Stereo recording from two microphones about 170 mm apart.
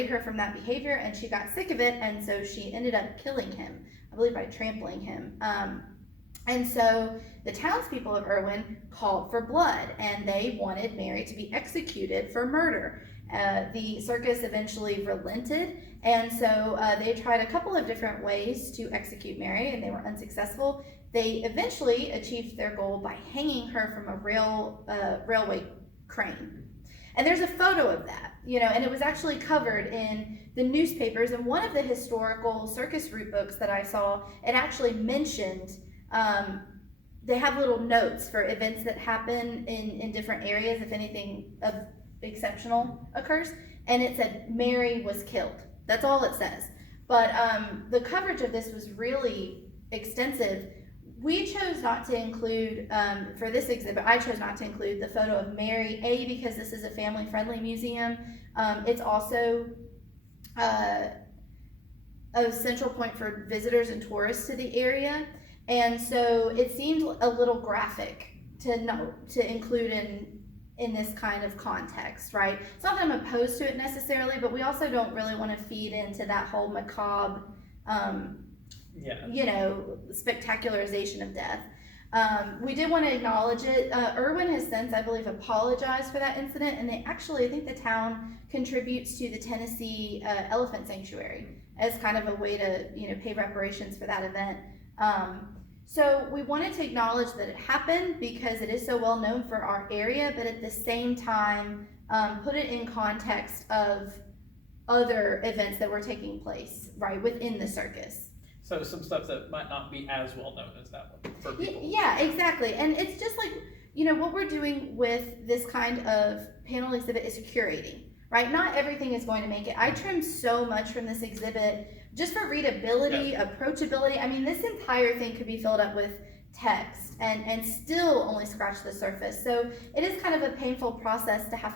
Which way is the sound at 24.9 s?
15° left (ahead or behind).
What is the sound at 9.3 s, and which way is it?
A woman's voice, 15° left (ahead or behind).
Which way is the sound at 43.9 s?
15° left (ahead or behind).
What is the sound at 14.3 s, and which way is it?
A woman's voice, 15° left (ahead or behind).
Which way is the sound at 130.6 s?
15° left (ahead or behind).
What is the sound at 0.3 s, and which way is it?
A woman's voice, 15° left (ahead or behind).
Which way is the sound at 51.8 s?
15° left (ahead or behind).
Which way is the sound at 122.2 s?
15° left (ahead or behind).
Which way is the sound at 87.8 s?
15° left (ahead or behind).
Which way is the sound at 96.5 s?
15° left (ahead or behind).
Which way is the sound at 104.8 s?
15° left (ahead or behind).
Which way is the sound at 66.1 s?
15° left (ahead or behind).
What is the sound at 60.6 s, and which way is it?
A woman's voice, 15° left (ahead or behind).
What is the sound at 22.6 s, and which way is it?
A woman's voice, 15° left (ahead or behind).